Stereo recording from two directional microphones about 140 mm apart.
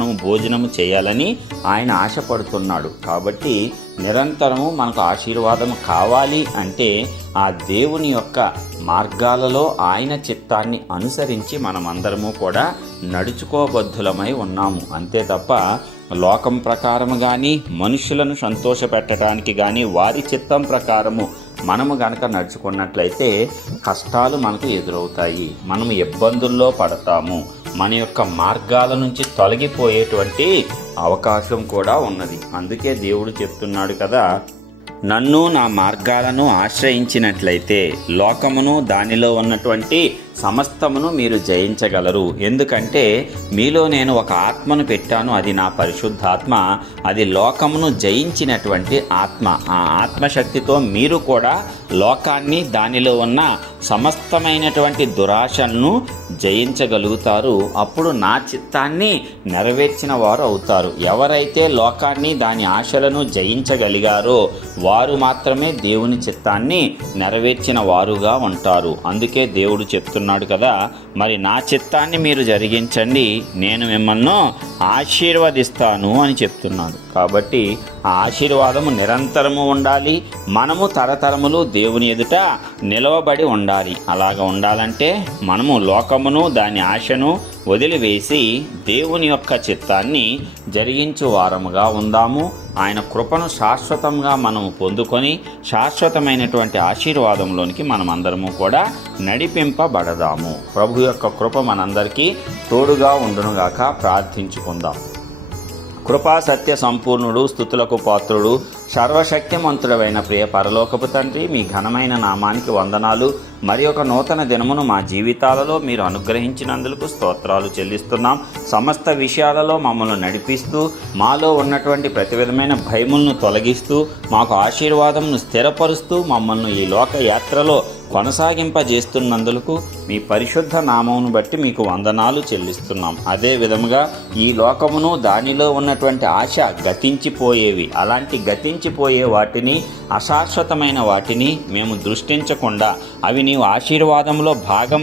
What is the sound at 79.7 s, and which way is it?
Speech, 30° right (ahead or behind).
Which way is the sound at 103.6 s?
25° right (ahead or behind).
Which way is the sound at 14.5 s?
30° right (ahead or behind).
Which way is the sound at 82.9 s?
45° right (ahead or behind).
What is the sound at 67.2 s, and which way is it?
Speech, 40° right (ahead or behind).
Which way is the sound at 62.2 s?
35° right (ahead or behind).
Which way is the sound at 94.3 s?
45° right (ahead or behind).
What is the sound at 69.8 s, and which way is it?
Speech, 50° right (ahead or behind).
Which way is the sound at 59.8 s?
25° right (ahead or behind).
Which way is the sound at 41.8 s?
35° right (ahead or behind).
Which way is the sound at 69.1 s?
40° right (ahead or behind).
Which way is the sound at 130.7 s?
30° right (ahead or behind).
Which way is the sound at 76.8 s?
35° right (ahead or behind).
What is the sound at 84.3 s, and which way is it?
Speech, 55° right (ahead or behind).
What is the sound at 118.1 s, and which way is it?
Speech, 20° right (ahead or behind).